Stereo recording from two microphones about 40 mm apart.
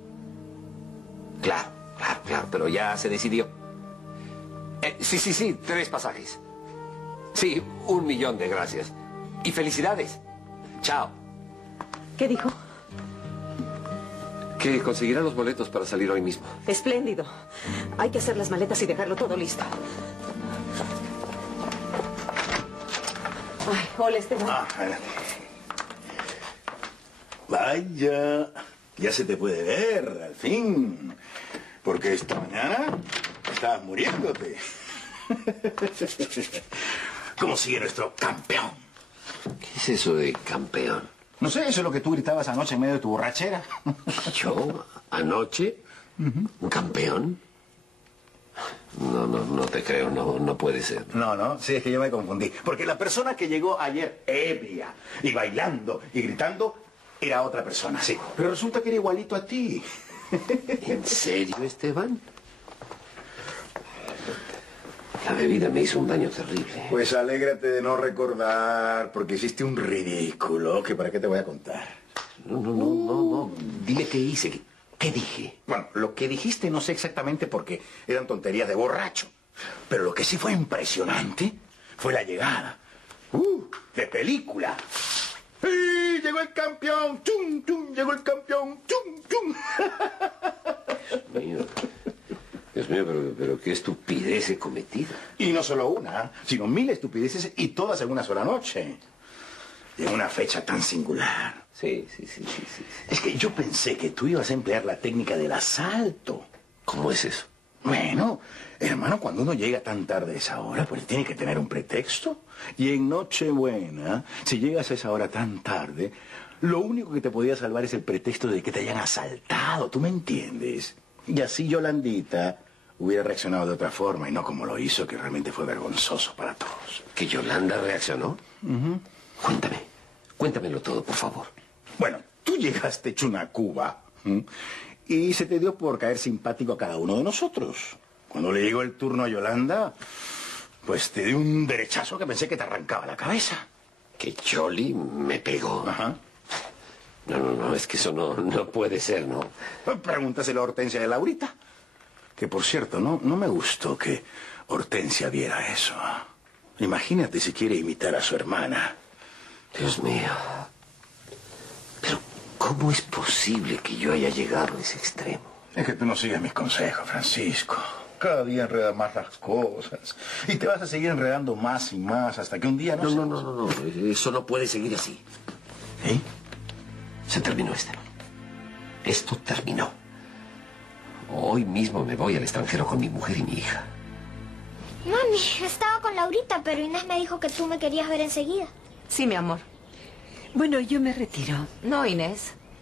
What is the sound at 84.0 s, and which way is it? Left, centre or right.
Mantra, centre.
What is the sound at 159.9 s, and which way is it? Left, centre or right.
Speech, centre.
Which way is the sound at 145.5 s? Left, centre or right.
Centre.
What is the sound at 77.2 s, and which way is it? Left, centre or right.
Speech, centre.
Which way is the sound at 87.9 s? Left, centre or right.
Centre.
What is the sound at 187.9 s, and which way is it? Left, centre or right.
Speech, centre.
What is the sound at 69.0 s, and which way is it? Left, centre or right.
Speech, centre.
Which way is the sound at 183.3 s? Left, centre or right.
Left.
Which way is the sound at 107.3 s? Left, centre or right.
Centre.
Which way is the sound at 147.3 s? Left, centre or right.
Centre.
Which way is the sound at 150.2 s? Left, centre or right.
Centre.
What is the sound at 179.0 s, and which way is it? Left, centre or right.
Music, centre.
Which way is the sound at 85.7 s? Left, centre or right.
Centre.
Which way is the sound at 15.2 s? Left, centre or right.
Centre.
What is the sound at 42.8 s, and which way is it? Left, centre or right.
Speech, centre.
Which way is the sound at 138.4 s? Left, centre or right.
Centre.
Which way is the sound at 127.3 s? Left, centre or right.
Centre.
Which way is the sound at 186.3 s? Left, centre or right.
Centre.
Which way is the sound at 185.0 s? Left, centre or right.
Centre.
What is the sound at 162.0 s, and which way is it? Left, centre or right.
Cough, centre.